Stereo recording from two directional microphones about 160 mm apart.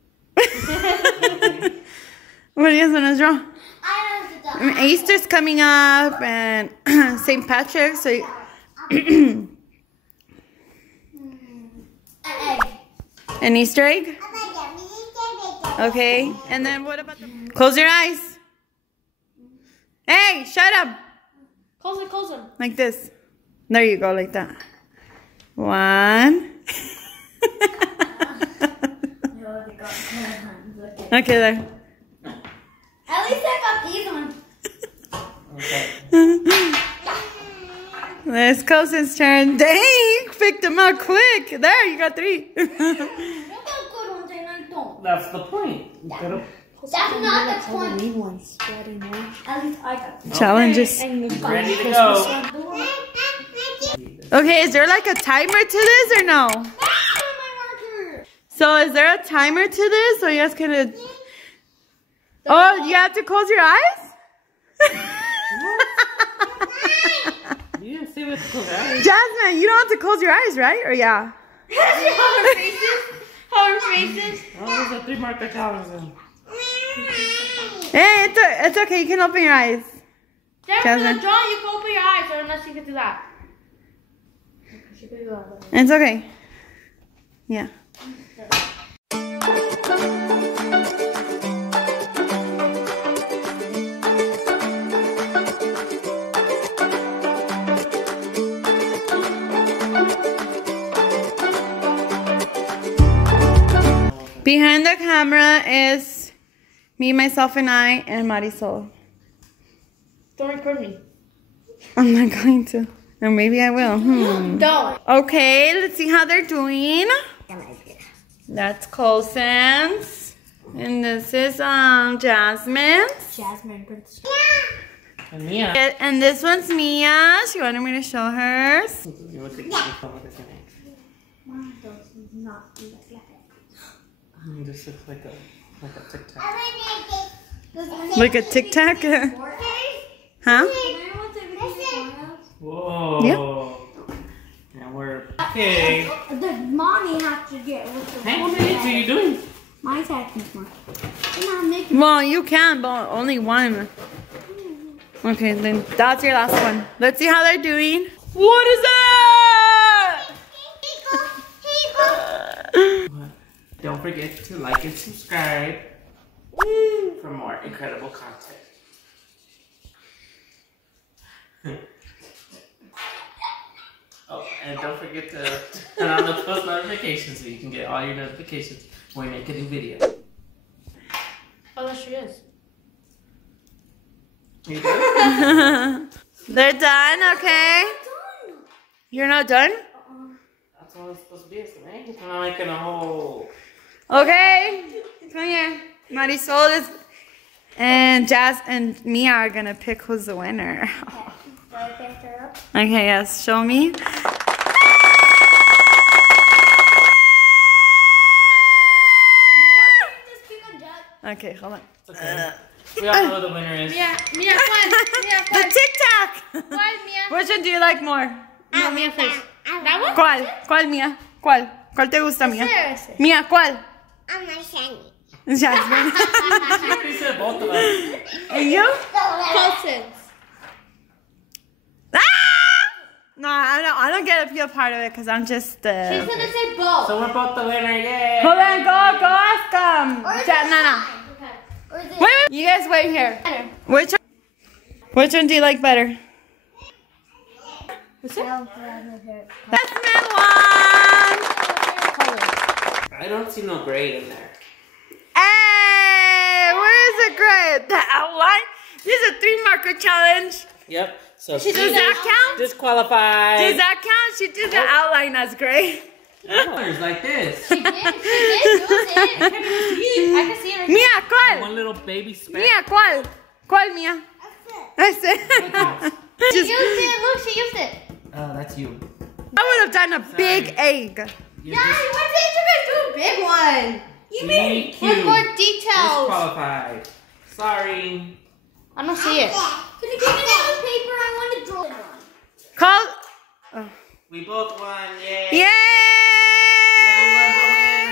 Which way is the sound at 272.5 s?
15° right (ahead or behind).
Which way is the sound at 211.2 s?
Centre (ahead or behind).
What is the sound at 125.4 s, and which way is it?
Speech, 10° left (ahead or behind).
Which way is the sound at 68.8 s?
20° right (ahead or behind).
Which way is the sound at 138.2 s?
5° left (ahead or behind).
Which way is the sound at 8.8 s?
20° right (ahead or behind).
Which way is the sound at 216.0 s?
15° left (ahead or behind).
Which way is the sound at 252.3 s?
5° left (ahead or behind).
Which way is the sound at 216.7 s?
75° right (ahead or behind).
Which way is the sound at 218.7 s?
30° right (ahead or behind).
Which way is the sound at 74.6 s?
10° left (ahead or behind).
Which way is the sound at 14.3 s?
15° right (ahead or behind).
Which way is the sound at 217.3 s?
Centre (ahead or behind).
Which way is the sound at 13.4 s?
Centre (ahead or behind).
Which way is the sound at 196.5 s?
5° left (ahead or behind).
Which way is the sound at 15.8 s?
Centre (ahead or behind).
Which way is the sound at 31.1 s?
Centre (ahead or behind).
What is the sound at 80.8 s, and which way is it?
A woman's voice, 10° right (ahead or behind).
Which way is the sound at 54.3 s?
Centre (ahead or behind).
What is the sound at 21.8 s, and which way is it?
Speech, 45° right (ahead or behind).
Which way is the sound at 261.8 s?
10° left (ahead or behind).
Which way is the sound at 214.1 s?
25° right (ahead or behind).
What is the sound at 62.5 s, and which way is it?
A woman's voice, 5° right (ahead or behind).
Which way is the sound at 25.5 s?
5° left (ahead or behind).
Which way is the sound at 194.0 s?
5° right (ahead or behind).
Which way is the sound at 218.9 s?
40° right (ahead or behind).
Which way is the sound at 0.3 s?
Centre (ahead or behind).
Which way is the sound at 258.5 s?
Centre (ahead or behind).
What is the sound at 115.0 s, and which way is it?
A woman's voice, 5° left (ahead or behind).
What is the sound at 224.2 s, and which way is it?
A woman's voice, 65° right (ahead or behind).